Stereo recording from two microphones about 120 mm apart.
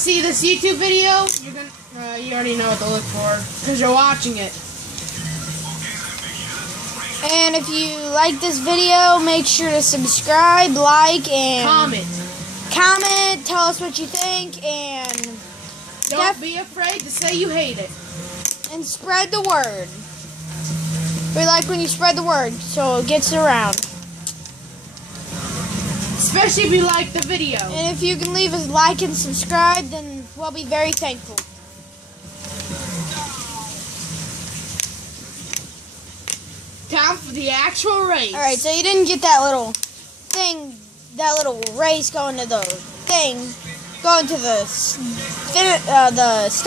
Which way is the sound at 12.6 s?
5° left (ahead or behind).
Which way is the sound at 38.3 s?
5° left (ahead or behind).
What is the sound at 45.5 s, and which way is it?
Speech, 5° left (ahead or behind).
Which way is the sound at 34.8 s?
65° left (ahead or behind).